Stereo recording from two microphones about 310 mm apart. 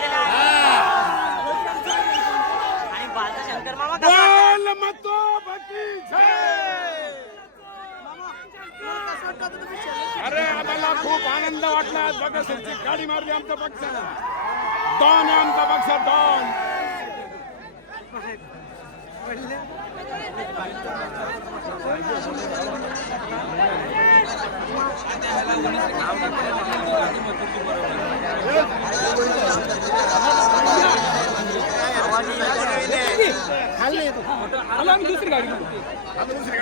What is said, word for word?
आणि बाळा शंकर मामा कसा अरे आम्हाला खूप आनंद वाटला बघा सरची गाडी मारली आमचा पक्ष डॉन आहे आमचा पक्ष डॉन खाल्ले दुसरी गाडी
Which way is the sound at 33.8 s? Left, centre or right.
Left.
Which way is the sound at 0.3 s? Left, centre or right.
Left.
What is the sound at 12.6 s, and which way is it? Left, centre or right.
Speech, left.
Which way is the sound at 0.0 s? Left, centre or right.
Centre.